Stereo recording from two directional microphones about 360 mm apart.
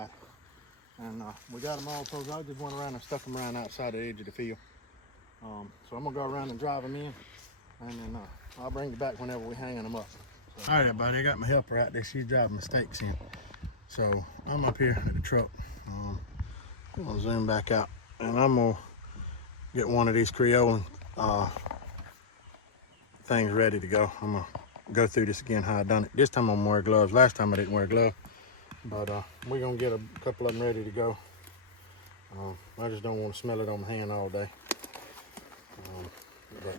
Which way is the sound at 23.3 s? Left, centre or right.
Centre.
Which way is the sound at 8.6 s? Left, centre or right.
Centre.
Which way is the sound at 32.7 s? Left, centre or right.
Centre.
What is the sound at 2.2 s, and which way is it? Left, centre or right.
Speech, centre.